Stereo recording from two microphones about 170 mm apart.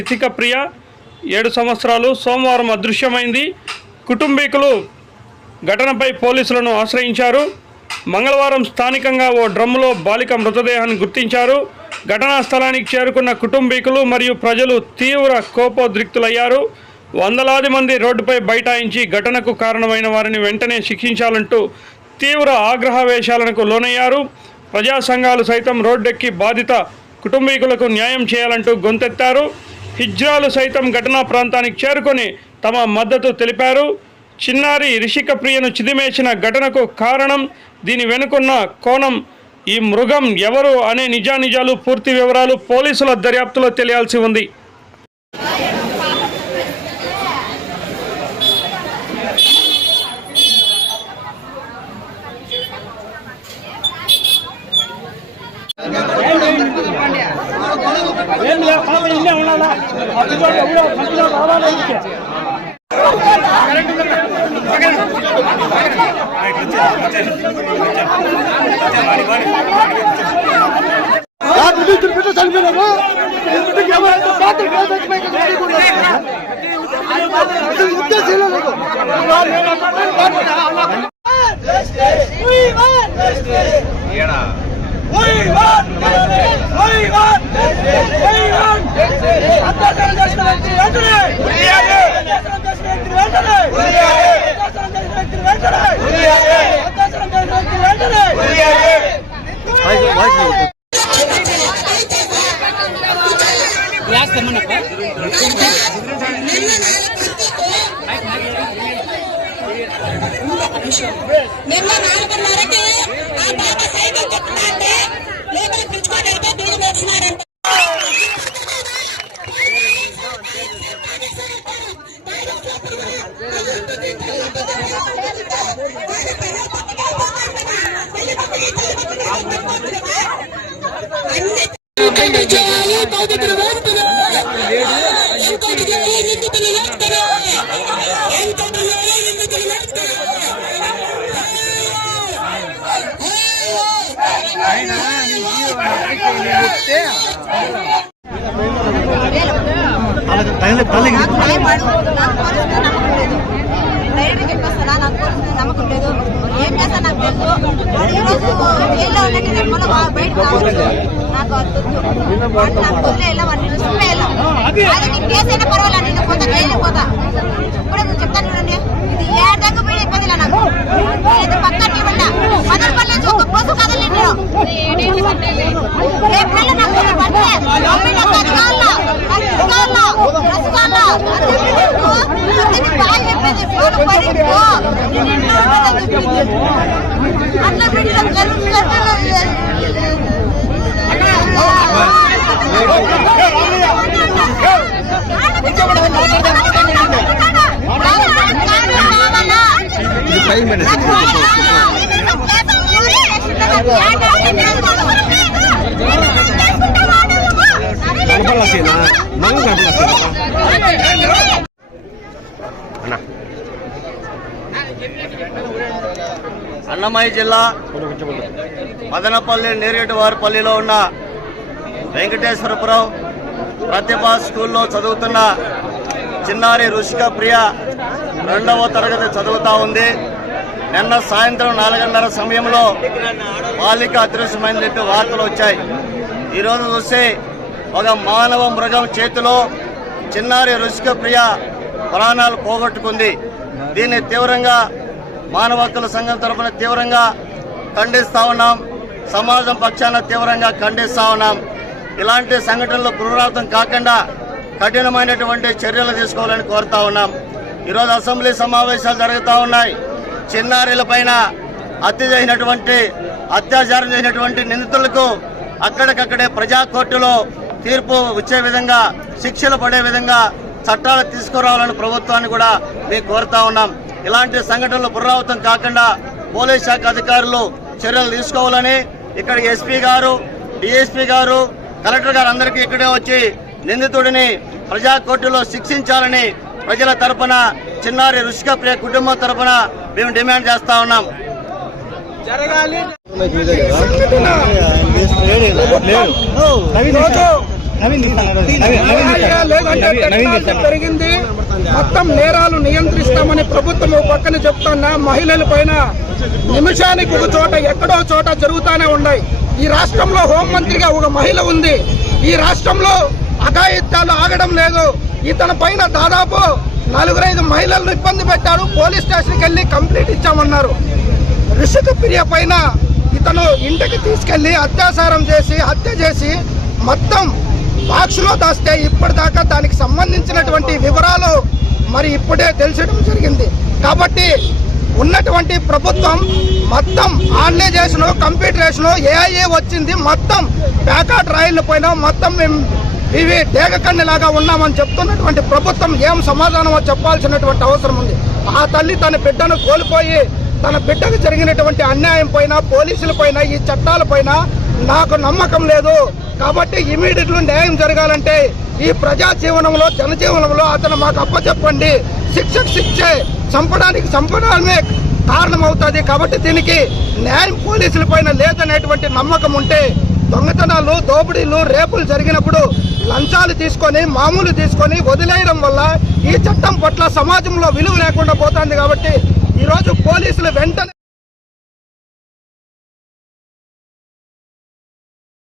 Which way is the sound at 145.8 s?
10° right (ahead or behind).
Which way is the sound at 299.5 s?
15° left (ahead or behind).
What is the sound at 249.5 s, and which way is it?
A man's voice, 15° left (ahead or behind).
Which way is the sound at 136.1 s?
30° right (ahead or behind).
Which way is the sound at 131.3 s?
15° right (ahead or behind).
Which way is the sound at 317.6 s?
10° left (ahead or behind).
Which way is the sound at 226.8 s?
15° left (ahead or behind).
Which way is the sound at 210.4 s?
70° left (ahead or behind).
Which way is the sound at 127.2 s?
15° right (ahead or behind).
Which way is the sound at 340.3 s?
Centre (ahead or behind).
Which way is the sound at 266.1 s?
10° left (ahead or behind).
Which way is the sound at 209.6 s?
55° left (ahead or behind).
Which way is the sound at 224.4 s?
15° left (ahead or behind).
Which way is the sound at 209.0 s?
20° left (ahead or behind).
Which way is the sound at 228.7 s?
15° left (ahead or behind).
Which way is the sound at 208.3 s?
60° left (ahead or behind).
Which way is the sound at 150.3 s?
Centre (ahead or behind).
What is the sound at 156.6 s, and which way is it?
Vehicle, 30° left (ahead or behind).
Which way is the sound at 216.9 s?
10° left (ahead or behind).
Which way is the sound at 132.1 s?
Centre (ahead or behind).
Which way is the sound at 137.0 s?
Centre (ahead or behind).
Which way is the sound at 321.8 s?
Centre (ahead or behind).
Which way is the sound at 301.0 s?
10° left (ahead or behind).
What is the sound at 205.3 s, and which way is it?
Hubbub, 15° left (ahead or behind).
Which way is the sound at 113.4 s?
35° left (ahead or behind).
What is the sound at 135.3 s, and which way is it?
Chatter, 25° right (ahead or behind).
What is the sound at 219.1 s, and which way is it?
A man's voice, 15° left (ahead or behind).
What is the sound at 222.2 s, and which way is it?
A man's voice, 15° left (ahead or behind).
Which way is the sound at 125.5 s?
20° right (ahead or behind).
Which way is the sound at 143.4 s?
55° right (ahead or behind).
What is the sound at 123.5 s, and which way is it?
Chatter, 70° right (ahead or behind).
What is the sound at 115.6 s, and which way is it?
Vehicle, 45° left (ahead or behind).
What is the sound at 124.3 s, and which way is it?
Music, 20° right (ahead or behind).